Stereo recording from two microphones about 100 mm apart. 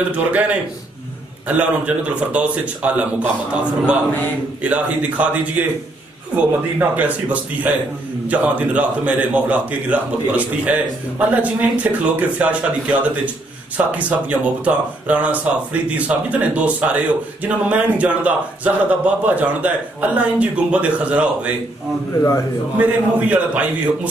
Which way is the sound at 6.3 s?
15° right (ahead or behind).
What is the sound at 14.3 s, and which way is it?
Speech, 15° right (ahead or behind).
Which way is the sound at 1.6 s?
15° right (ahead or behind).